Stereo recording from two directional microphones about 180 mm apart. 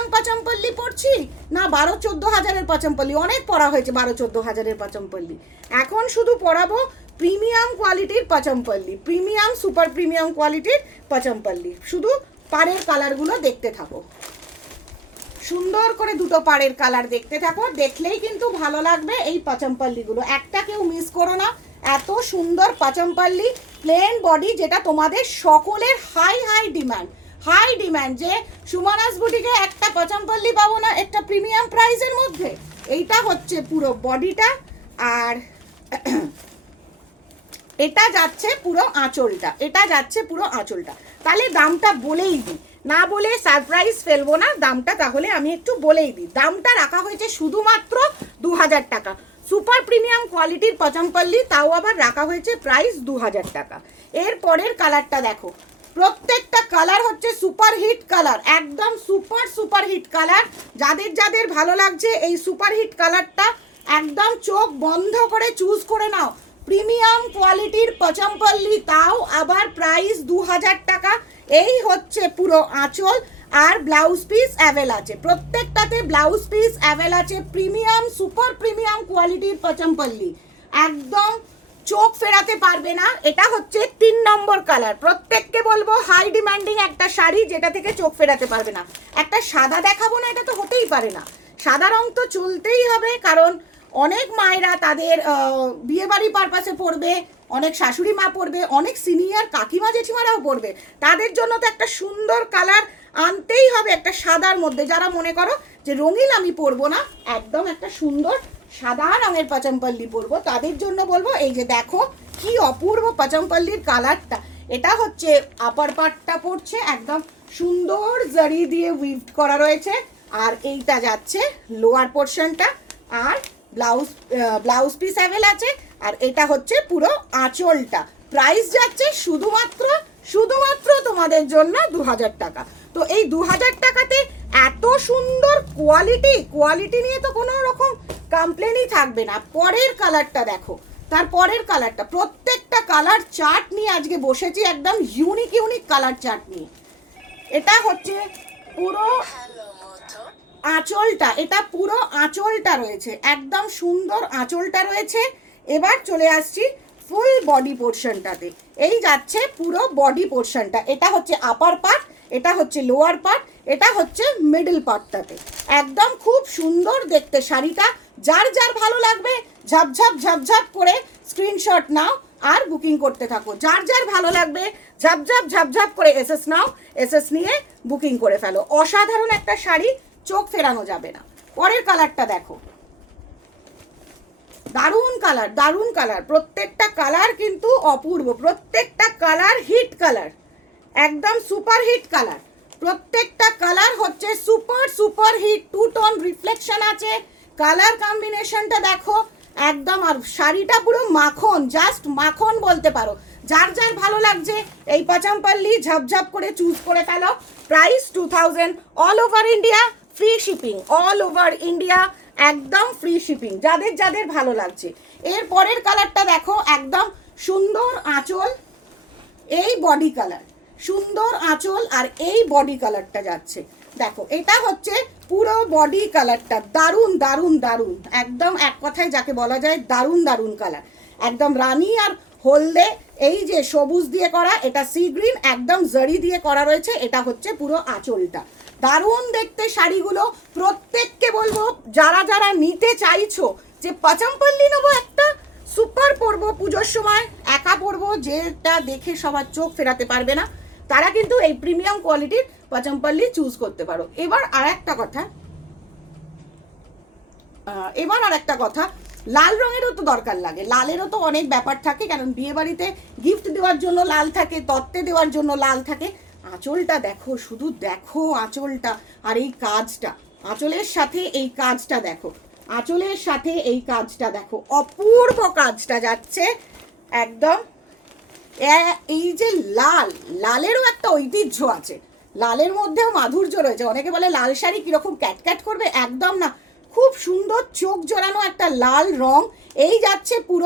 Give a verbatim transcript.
পাঁচামপল্লী পড়ছি না বারো চোদ্দো হাজারের পাঁচামপল্লী, অনেক পড়া হয়েছে বারো চোদ্দো হাজারের পাঁচামপল্লী। এখন শুধু পড়াবো প্রিমিয়াম কোয়ালিটির পাঁচামপল্লী, প্রিমিয়াম সুপার প্রিমিয়াম কোয়ালিটির পাঁচামপল্লী। শুধু পাড়ের কালারগুলো দেখতে থাকো, সুন্দর করে দুটো পাড়ের কালার দেখতে থাকো, দেখলেই কিন্তু ভালো লাগবে এই পাঁচামপল্লীগুলো। একটা কেউ মিস করো না, এত সুন্দর পাঁচামপল্লী প্লেন বডি, যেটা তোমাদের সকলের high high demand, high demand যে সুমনাস বুটিকে একটা পাঁচামপল্লী পাবো না একটা প্রিমিয়াম প্রাইসের মধ্যে। এইটা হচ্ছে পুরো বডিটা, আর এটা যাচ্ছে পুরো আঁচলটা, এটা যাচ্ছে পুরো আঁচলটা। তাহলে দামটা বলেই দিই, না বলে সারপ্রাইজ ফেলবো না, দামটা তাহলে আমি একটু বলেই দিই। দামটা রাখা হয়েছে শুধুমাত্র দু হাজার টাকা। সুপার প্রিমিয়াম কোয়ালিটির পাঁচামপল্লী, তাও আবার রাখা হয়েছে প্রাইস দু হাজার টাকা। এর পরের কালারটা দেখো, প্রত্যেকটা কালার হচ্ছে সুপার হিট কালার, একদম সুপার সুপার হিট কালার। যাদের যাদের ভালো লাগছে এই সুপার হিট কালারটা একদম চোখ বন্ধ করে চুজ করে নাও। প্রিমিয়াম কোয়ালিটির পাঁচামপল্লী, তাও আবার প্রাইস দু হাজার টাকা। এই হচ্ছে পুরো আঁচল, আর ব্লাউজ পিস অ্যাভেল আছে, প্রত্যেকটাতে ব্লাউজ পিস অ্যাভেল আছে। প্রিমিয়াম সুপার প্রিমিয়াম কোয়ালিটির পাঁচামপল্লী, একদম চোখ ফেরাতে পারবে না। এটা হচ্ছে তিন নম্বর কালার, প্রত্যেককে বলবো হাই ডিমান্ডিং একটা শাড়ি, যেটা থেকে চোখ ফেরাতে পারবে না। একটা সাদা দেখাবো না, এটা তো হতেই পারে না, সাদা রং তো চলতেই হবে, কারণ অনেক মায়েরা তাদের বিয়েবাড়ি পারপাসে পরবে, অনেক শাশুড়ি মা পরবে, অনেক সিনিয়র কাকিমা জেঠিমারাও পরবে, তাদের জন্য তো একটা সুন্দর কালার আনতেই হবে একটা সাদার মধ্যে। যারা মনে করো যে রঙিন আমি পরবো না, একদম একটা সুন্দর সাদা রঙের পাঁচামপল্লী পরবো, তাদের জন্য বলবো এই যে দেখো কি অপূর্ব পাঁচামপল্লীর কালারটা। এটা হচ্ছে আপার পার্টটা পড়ছে, একদম সুন্দর জারি দিয়ে উইভ করা রয়েছে, আর এইটা যাচ্ছে লোয়ার পোর্শনটা, আর ব্লাউজ ব্লাউজ পিস অ্যাভেল আছে, আর এটা হচ্ছে পুরো আঁচলটা। প্রাইস যাচ্ছে শুধুমাত্র শুধুমাত্র তোমাদের জন্য দু হাজার টাকা। তো এই দু হাজার টাকাতে এত সুন্দর কোয়ালিটি, কোয়ালিটি নিয়ে তো কোনো রকম কমপ্লেনই থাকবে না। পরের কালারটা দেখো, তার পরের কালারটা, প্রত্যেকটা কালার চার্ট নিয়ে আজকে বসেছি, একদম ইউনিক ইউনিক কালার চার্ট নিয়ে। এটা হচ্ছে পুরো আঁচলটা, এটা পুরো আঁচলটা রয়েছে, একদম সুন্দর আঁচলটা রয়েছে। এবার চলে আসছি ফুল বডি পোর্শনটাতে, এই যাচ্ছে পুরো বডি পোর্শনটা। এটা হচ্ছে আপার পার্ট, এটা হচ্ছে লোয়ার পার্ট, এটা হচ্ছে মিডল পার্টটাতে। একদম খুব সুন্দর দেখতে শাড়িটা, যার যার ভালো লাগবে ঝাপঝাপ ঝাপঝাপ করে স্ক্রিনশট নাও আর বুকিং করতে থাকো। যার যার ভালো লাগবে ঝাপঝাপ ঝাপঝাপ করে এসএস নাও, এসএস নিয়ে বুকিং করে ফেলো। অসাধারণ একটা শাড়ি, চোখ ফেরানো যাবে না। পরের কালারটা দেখো, দারুণ কালার, দারুণ কালার, প্রত্যেকটা কালার কিন্তু অপূর্ব, প্রত্যেকটা কালার হিট কালার, একদম সুপার হিট কালার। প্রত্যেকটা কালার হচ্ছে super super hit, two tone reflection আছে, কালার কম্বিনেশনটা দেখো একদম, আর শাড়িটা পুরো মাখন, জাস্ট মাখন বলতে পারো। যার যার ভালো লাগছে এই পাঁচামপল্লী ঝপঝপ করে চুজ করে ফেলো। Price two thousand, all over India free shipping, all over India একদম ফ্রি শিপিং, যাদের যাদের ভালো লাগছে। এর পরের কালারটা দেখো, একদম সুন্দর আঁচল, এই বডি কালার, সুন্দর আঁচল, আর এই বডি কালারটা যাচ্ছে দেখো, এটা হচ্ছে পুরো বডি কালারটা। দারুণ দারুণ দারুণ, একদম এক কথায় যাকে বলা যায় দারুণ দারুণ কালার, একদম রানী আর হলদে, এই যে সবুজ দিয়ে করা, এটা সি গ্রিন, একদম জারি দিয়ে করা রয়েছে। এটা হচ্ছে পুরো আঁচলটা, দারুণ দেখতে শাড়িগুলো। প্রত্যেককে বলবো যারা যারা নিতে চাইছো যে পাঁচামপল্লী নেবো, একটা সুপার পরবো পুজোর সময়, একা পরবো, যেটা দেখে সবার চোখ ফেরাতে পারবে না, তারা কিন্তু এই প্রিমিয়াম কোয়ালিটির পাঁচামপল্লী চুজ করতে পারো। এবার আর একটা কথা, এবার আর একটা কথা লাল রঙেরও তো দরকার লাগে, লালেরও তো অনেক ব্যাপার থাকে, কারণ বিয়ে বাড়িতে গিফট দেওয়ার জন্য লাল থাকে, তত্ত্বে দেওয়ার জন্য লাল থাকে। আঁচলটা দেখো, শুধু দেখো আঁচলটা, আর এই কাজটা, আঁচলের সাথে এই কাজটা দেখো, আঁচলের সাথে এই কাজটা দেখো, অপূর্ব কাজটা যাচ্ছে একদম। এই যে লাল, লালেরও একটা ঐতিহ্য আছে, লালের মধ্যেও মাধুর্য রয়েছে। অনেকে বলে লাল শাড়ি কিরকম ক্যাটক্যাট করবে, একদম না, খুব সুন্দর চোখ জোড়ানো একটা লাল রং। এই যাচ্ছে পুরো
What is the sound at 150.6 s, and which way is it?
Speech, 15° left (ahead or behind).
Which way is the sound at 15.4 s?
15° left (ahead or behind).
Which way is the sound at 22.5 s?
15° left (ahead or behind).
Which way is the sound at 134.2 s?
10° left (ahead or behind).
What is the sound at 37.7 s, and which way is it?
A woman's voice, 15° left (ahead or behind).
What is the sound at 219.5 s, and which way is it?
A woman's voice, 20° left (ahead or behind).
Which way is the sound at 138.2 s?
15° left (ahead or behind).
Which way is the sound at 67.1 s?
20° left (ahead or behind).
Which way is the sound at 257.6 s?
20° left (ahead or behind).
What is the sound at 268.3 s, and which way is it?
A woman's voice, 15° left (ahead or behind).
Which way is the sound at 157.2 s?
15° left (ahead or behind).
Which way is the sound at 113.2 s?
20° left (ahead or behind).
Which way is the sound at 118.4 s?
15° left (ahead or behind).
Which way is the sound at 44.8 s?
10° left (ahead or behind).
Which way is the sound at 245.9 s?
10° left (ahead or behind).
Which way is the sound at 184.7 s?
20° left (ahead or behind).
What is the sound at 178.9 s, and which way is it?
Speech, 10° left (ahead or behind).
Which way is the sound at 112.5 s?
20° left (ahead or behind).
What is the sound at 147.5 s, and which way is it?
Speech, 15° left (ahead or behind).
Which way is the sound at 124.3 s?
20° left (ahead or behind).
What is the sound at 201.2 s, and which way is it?
A woman's voice, 15° left (ahead or behind).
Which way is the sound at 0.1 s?
20° left (ahead or behind).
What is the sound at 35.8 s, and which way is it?
Cough, 15° left (ahead or behind).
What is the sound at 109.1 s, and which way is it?
A woman's voice, 20° left (ahead or behind).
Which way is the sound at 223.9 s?
15° left (ahead or behind).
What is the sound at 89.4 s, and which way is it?
A woman's voice, 15° left (ahead or behind).